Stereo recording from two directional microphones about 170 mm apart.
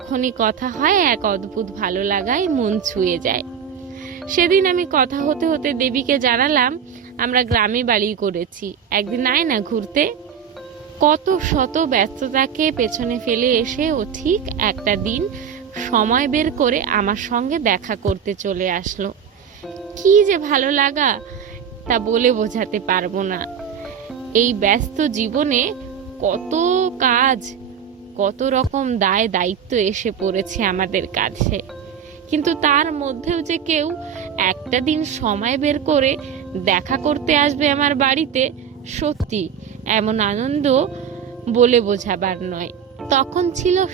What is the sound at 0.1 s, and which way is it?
A woman's voice, 50° right (ahead or behind).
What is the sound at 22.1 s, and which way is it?
A woman's voice, 50° right (ahead or behind).